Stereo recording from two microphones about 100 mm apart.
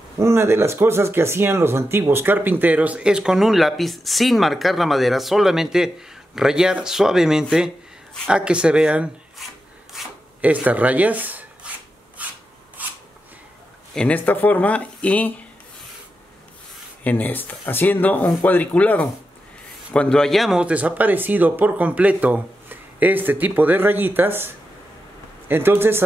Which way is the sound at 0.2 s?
25° right (ahead or behind).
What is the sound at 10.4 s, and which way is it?
Speech, 15° right (ahead or behind).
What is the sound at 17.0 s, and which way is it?
Speech, 15° left (ahead or behind).